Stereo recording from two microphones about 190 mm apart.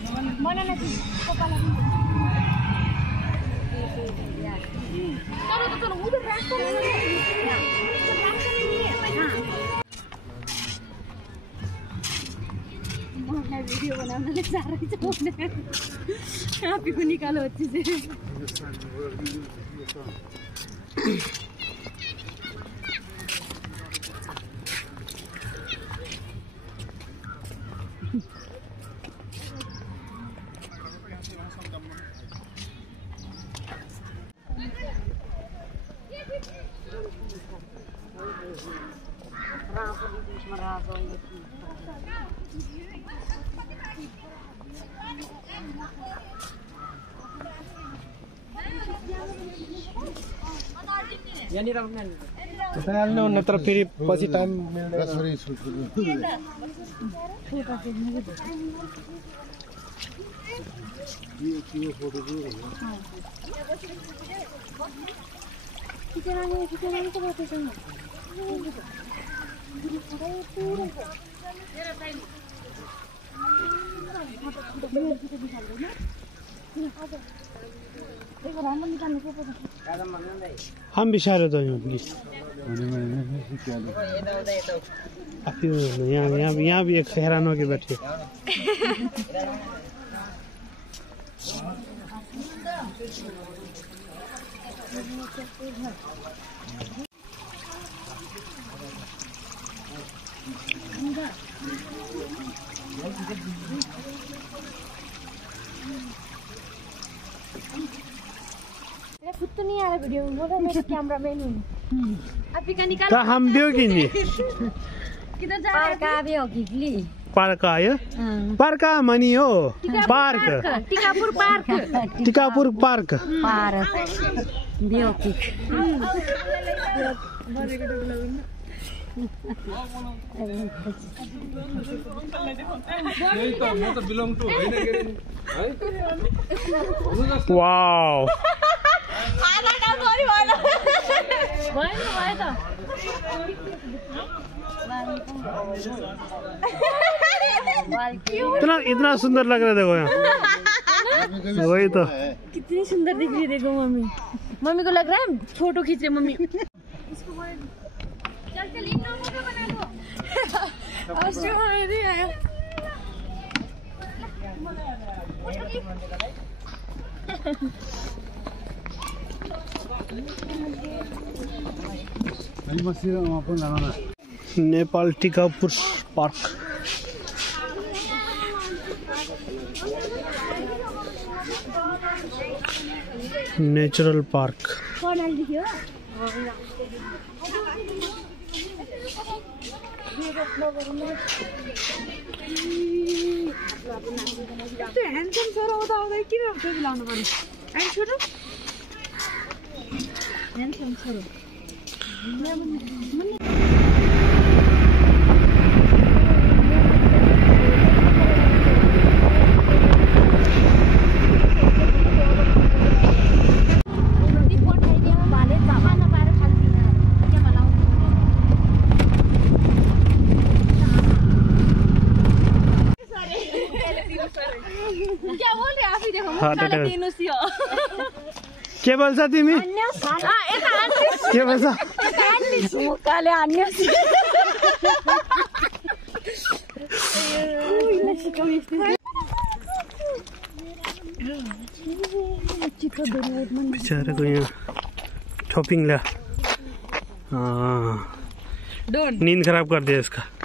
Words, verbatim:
Mana nasi kepala ini? Kalau tu kalau udah rasa ni, rasa ni, हाँ. मैं video बनाने लग जा रही हूँ। आप ही को निकालो अच्छे से। Saya nu terpilih pasti time. हम भी सारे तो नहीं यहाँ यहाँ यहाँ भी एक हैरान होके बैठे खुद तो नहीं आ रहा वीडियो में, बोला मैं कैमरामैन हूँ। आप ही का निकाल। तो हम भी होगी नहीं। किधर जा रहे हैं? पार्क भी होगी गली। पार्क आया? पार्क मनी हो? Park. Tikapur park. Tikapur park. Park. भी होगी। Wow. इतना इतना सुंदर लग रहा है देखो यहाँ। वही तो कितनी सुंदर दिख रही है देखो मम्मी। मम्मी को लग रहा है फोटो खींच रहे मम्मी। चल चल इन लोगों को बना लो। आज जो है ये आया। Nepal Tikapur park natural park के बोल्छ तिमी के बोल्छ मुकाले अन्य बिचाराको यहाँ शॉपिंग ला नींद खराब कर दिया इसका।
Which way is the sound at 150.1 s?
70° left (ahead or behind).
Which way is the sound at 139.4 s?
30° left (ahead or behind).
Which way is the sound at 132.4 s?
Centre (ahead or behind).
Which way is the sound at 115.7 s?
5° left (ahead or behind).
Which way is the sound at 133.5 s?
30° right (ahead or behind).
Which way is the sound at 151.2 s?
65° left (ahead or behind).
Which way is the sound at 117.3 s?
10° left (ahead or behind).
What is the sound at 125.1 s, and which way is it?
Speech, 45° right (ahead or behind).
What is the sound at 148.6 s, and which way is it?
Speech, 5° left (ahead or behind).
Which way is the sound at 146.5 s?
40° left (ahead or behind).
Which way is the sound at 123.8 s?
60° left (ahead or behind).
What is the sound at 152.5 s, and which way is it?
Speech, 40° right (ahead or behind).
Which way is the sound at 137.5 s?
15° left (ahead or behind).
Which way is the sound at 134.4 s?
40° right (ahead or behind).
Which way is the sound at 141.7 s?
Centre (ahead or behind).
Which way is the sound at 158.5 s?
10° left (ahead or behind).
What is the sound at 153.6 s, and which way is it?
Speech, 30° right (ahead or behind).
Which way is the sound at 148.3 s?
5° right (ahead or behind).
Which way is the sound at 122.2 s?
20° left (ahead or behind).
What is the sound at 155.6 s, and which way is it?
Speech, 45° left (ahead or behind).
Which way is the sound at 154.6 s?
15° left (ahead or behind).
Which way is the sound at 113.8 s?
65° left (ahead or behind).